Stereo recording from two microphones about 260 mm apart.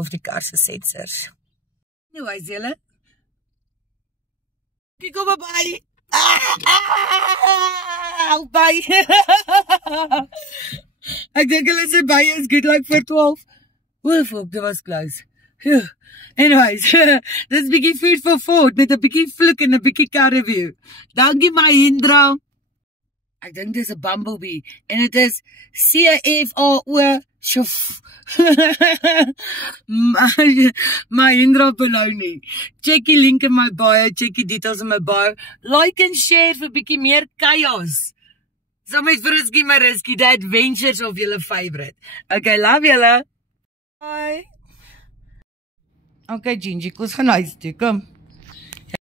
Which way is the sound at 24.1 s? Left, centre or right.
Centre.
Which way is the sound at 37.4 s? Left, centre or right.
Right.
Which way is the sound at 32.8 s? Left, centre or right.
Centre.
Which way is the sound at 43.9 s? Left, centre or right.
Right.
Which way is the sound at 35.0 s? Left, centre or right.
Centre.